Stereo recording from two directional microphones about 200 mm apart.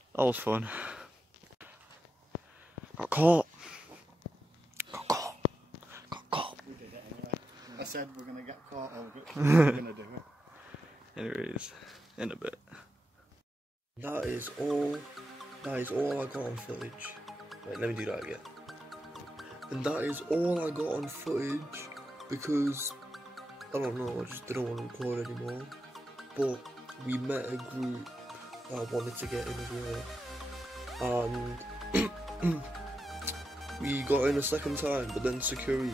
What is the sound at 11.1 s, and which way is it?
Speech, 5° right (ahead or behind).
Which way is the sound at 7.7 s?
50° right (ahead or behind).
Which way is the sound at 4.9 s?
15° right (ahead or behind).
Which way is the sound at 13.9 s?
10° right (ahead or behind).